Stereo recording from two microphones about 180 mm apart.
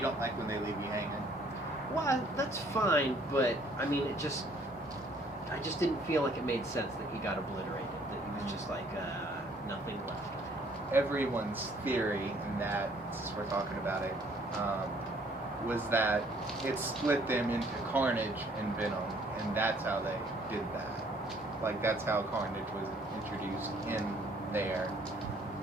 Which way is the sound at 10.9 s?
10° right (ahead or behind).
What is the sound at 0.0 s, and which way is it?
Speech, 15° right (ahead or behind).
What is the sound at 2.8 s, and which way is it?
Speech, 15° left (ahead or behind).